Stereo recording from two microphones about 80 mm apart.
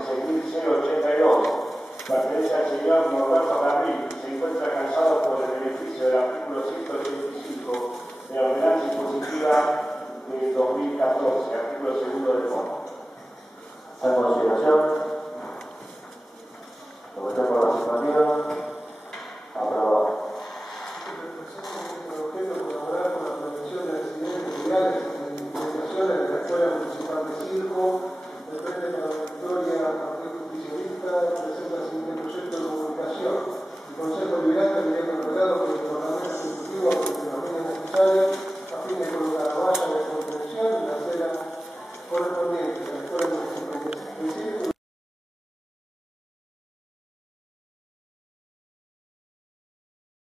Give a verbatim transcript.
seis mil ochenta y dos. Pertenece al señor Norberto Carril. Se encuentra cansado por el beneficio del artículo ciento ochenta y cinco de la ordenanza impositiva del dos mil catorce, artículo segundo del fondo. ¿Está en consideración? ¿Lo votamos por la afirmativa? Aprobado. El objeto de colaborar con la prevención de accidentes viales en investigaciones de la Escuela Municipal de Circo, depende de la victoria Partido Justicialista, presenta el siguiente proyecto de comunicación. El Consejo Liberante había controlado que el Parlamento Ejecutivo aplique las medidas necesarias a fin de colocar la valla de contención y la acera correspondiente a la Escuela Municipal de Circo.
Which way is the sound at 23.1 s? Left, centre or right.
Centre.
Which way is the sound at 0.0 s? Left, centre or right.
Centre.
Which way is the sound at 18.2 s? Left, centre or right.
Left.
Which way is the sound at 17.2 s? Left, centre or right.
Centre.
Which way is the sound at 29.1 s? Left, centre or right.
Centre.